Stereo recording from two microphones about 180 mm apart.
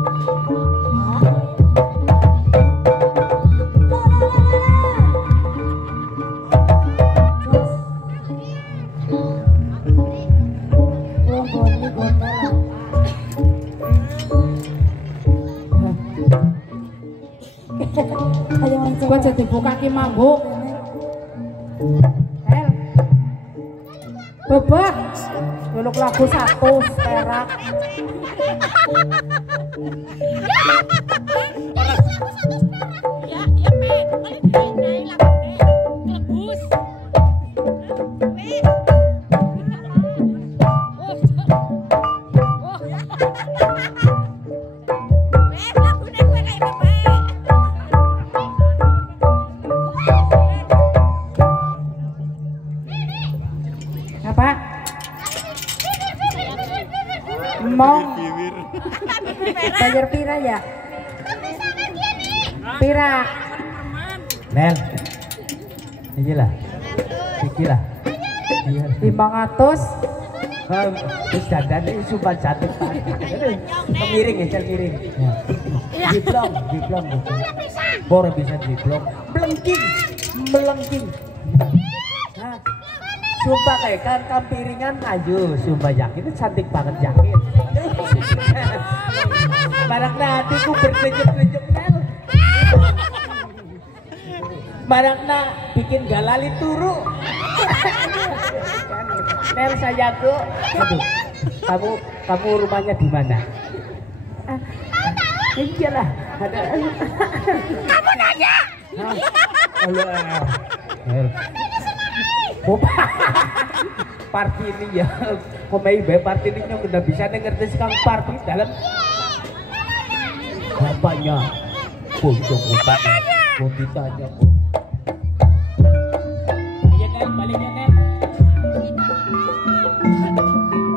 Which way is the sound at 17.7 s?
30° left (ahead or behind).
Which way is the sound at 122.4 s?
75° left (ahead or behind).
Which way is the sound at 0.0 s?
30° left (ahead or behind).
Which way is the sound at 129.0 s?
20° left (ahead or behind).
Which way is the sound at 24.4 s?
10° left (ahead or behind).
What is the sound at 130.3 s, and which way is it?
Music, 35° left (ahead or behind).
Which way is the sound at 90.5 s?
60° left (ahead or behind).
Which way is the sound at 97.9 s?
15° left (ahead or behind).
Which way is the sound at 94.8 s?
20° left (ahead or behind).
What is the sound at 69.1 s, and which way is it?
A woman's voice, 10° left (ahead or behind).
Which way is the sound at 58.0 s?
55° left (ahead or behind).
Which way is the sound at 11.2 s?
30° left (ahead or behind).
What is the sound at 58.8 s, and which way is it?
Chatter, 15° left (ahead or behind).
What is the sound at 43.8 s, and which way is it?
Music, 15° left (ahead or behind).